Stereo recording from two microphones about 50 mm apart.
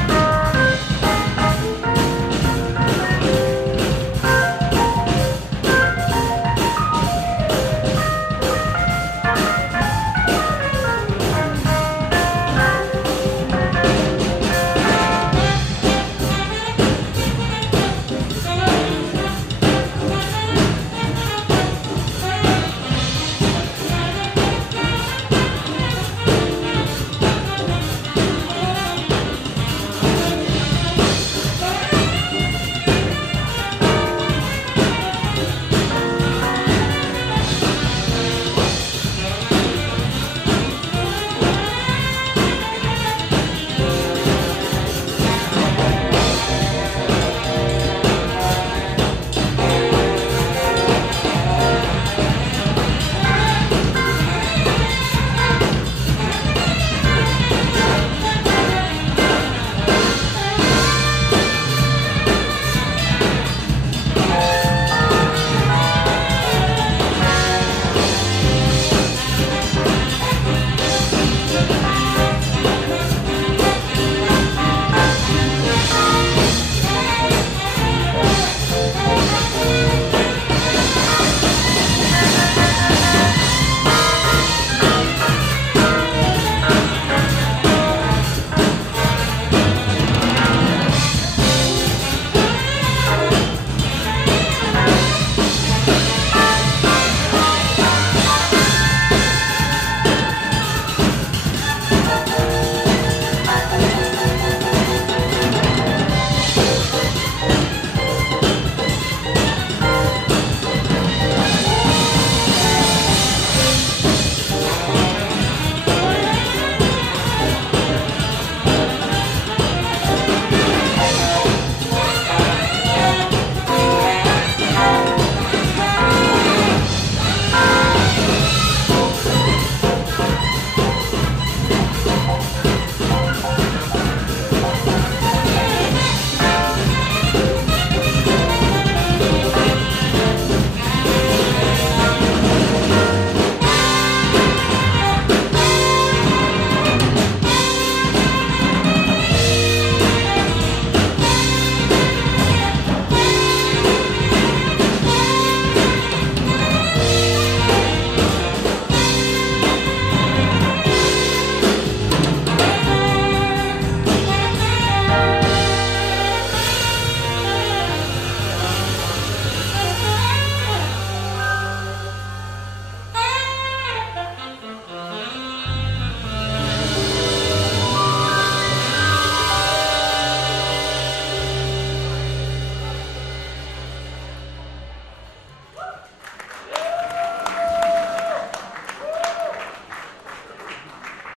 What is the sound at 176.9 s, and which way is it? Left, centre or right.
Music, right.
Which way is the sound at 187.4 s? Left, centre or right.
Centre.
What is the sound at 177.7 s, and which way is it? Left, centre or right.
Music, centre.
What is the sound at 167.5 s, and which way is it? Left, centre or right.
Music, centre.